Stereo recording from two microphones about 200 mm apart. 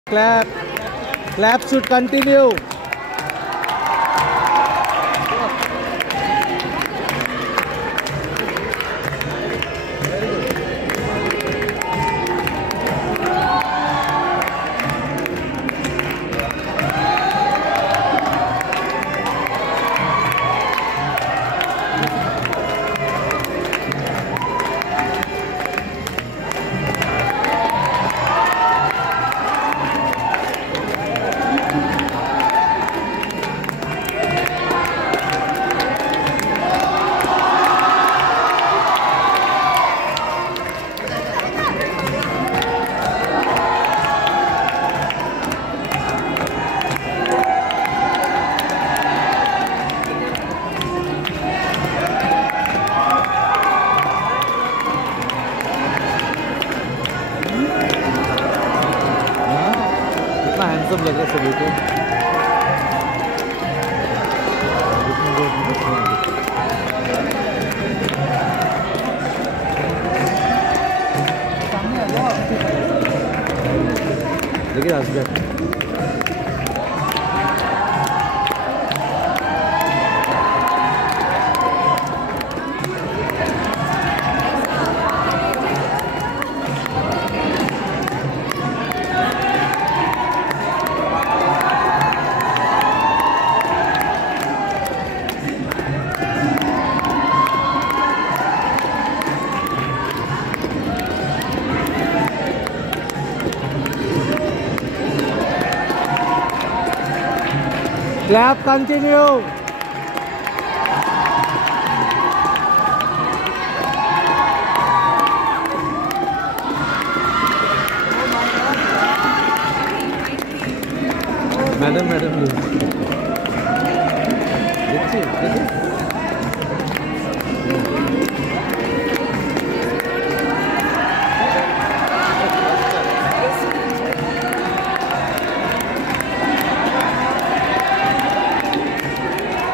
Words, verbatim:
Clap. Clap should continue. Handsome लग रहा है सभी को। देखिए husband Clap continue. Madam, madam, देखिए, देखिए।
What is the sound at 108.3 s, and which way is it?
Speech, 10° left (ahead or behind).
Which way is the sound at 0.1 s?
20° left (ahead or behind).